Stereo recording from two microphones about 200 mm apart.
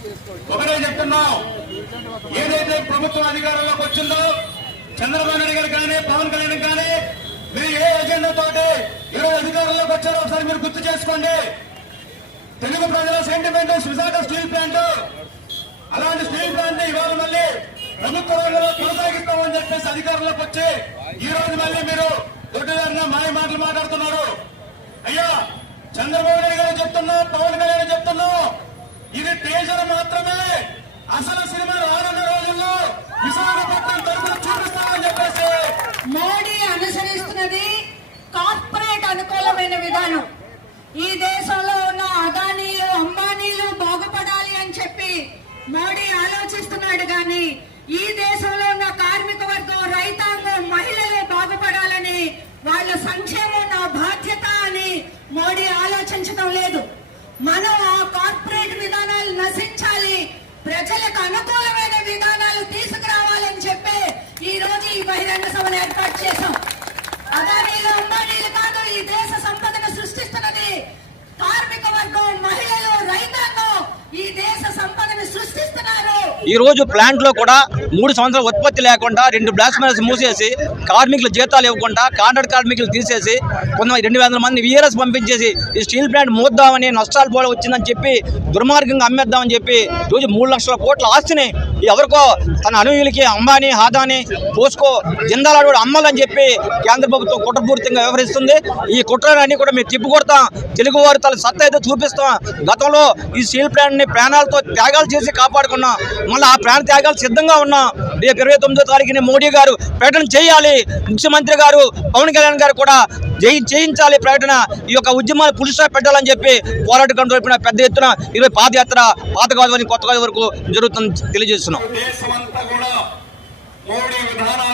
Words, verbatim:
ఒకటే చెప్తున్నాం, ఏదైతే ప్రభుత్వం అధికారంలోకి వచ్చిందో చంద్రబాబు నాయుడు గారు కానీ పవన్ కళ్యాణ్ కానీ మీరు ఏ ఎజెండాతో ఈరోజు అధికారంలోకి వచ్చారో ఒకసారి మీరు గుర్తు చేసుకోండి. తెలుగు ప్రజల సెంటిమెంట్ విశాఖ స్టీల్ ప్లాంట్, అలాంటి స్టీల్ ప్లాంట్ ఇవాళ మళ్ళీ ప్రభుత్వ రంగంలో కొనసాగిస్తామని చెప్పేసి అధికారంలోకి వచ్చి ఈ రోజు మళ్ళీ మీరు దొడ్డిదారిన మాయ మాటలు మాట్లాడుతున్నారు. అయ్యా చంద్రబాబు నాయుడు గారు చెప్తున్నా, పవన్ కళ్యాణ్ చెప్తున్నా, ఇది టీజర్ మాత్రమే. అసలు సినిమా రానున్న రోజుల్లో విశాఖపట్నం తరఫున చూపిస్తామని చెప్పేసి మోడీ అనుసరిస్తున్నది కార్పొరేట్ అనుకూలమైన విధానం. ఈ దేశంలో ఉన్న అదానీలు అంబానీలు బాగుపడాలి అని చెప్పి మోడీ ఆలోచిస్తున్నాడు కానీ ఈ దేశంలో ఉన్న కార్మిక వర్గం, రైతాంగం, మహిళలు బాగుపడాలని వాళ్ళ సంక్షేమం నా బాధ్యత అని మోడీ ఆలోచించడం లేదు. మనం ఆ కార్పొరేట్ విధానాలు నశించాలి, ప్రజలకు అనుకూలమైన విధానాలు తీసుకురావాలని చెప్పి ఈ రోజు ఈ బహిరంగ సభను ఏర్పాటు చేశాం. అదానీలు అంబానీలు కాదు, ఈ దేశ సంపదను సృష్టిస్తున్నది కార్మిక వర్గం, మహిళలు, రైతాంగం ఈ దేశ సంపదను సృష్టిస్తున్నారు. ఈ రోజు ప్లాంట్ లో కూడా మూడు సంవత్సరాల ఉత్పత్తి లేకుండా రెండు బ్లాస్ట్ ఫర్నేస్ మూసేసి కార్మికుల జీతాలు ఇవ్వకుండా కాంట్రాక్ట్ కార్మికులు తీసేసి కొంతమంది రెండు వందల మంది వీఆర్ఎస్ పంపించేసి ఈ స్టీల్ ప్లాంట్ మూద్దామని నష్టాలు పోవడం వచ్చిందని చెప్పి దుర్మార్గంగా అమ్మేద్దామని చెప్పి రోజు మూడు లక్షల కోట్ల ఆస్తిని ఎవరికో తన అనుయులకి అంబానీ, హాదాని, పోస్కో, జిందాల్ కూడా అమ్మాలని చెప్పి కేంద్ర ప్రభుత్వం కుట్రపూరితంగా వ్యవహరిస్తుంది. ఈ కుట్రలన్నీ కూడా మేము తిప్పికొడతాం, తెలుగువారి తల సత్తా అయితే చూపిస్తాం. గతంలో ఈ స్టీల్ ప్లాంట్ ని ప్రాణాలతో త్యాగాలు చేసి కాపాడుకున్నాం, మళ్ళీ ఆ ప్రాణ త్యాగాలు సిద్ధంగా ఉన్నాం. రేపు ఇరవై తొమ్మిదో తారీఖుని మోడీ గారు ప్రకటన చేయాలి, ముఖ్యమంత్రి గారు పవన్ కళ్యాణ్ గారు కూడా చేయించాలి ప్రకటన. ఈ యొక్క ఉద్యమాలు పులి స్టాప్ పెట్టాలని చెప్పి పోరాట కంట్రోల్ పెద్ద ఎత్తున ఈరోజు పాదయాత్ర పాత గోదావరి కొత్త గోదావరి వరకు జరుగుతుంది తెలియజేస్తున్నాం.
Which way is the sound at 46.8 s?
55° left (ahead or behind).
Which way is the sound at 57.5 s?
55° left (ahead or behind).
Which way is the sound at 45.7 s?
55° left (ahead or behind).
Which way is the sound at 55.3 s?
55° left (ahead or behind).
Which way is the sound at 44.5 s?
50° left (ahead or behind).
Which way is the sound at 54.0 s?
55° left (ahead or behind).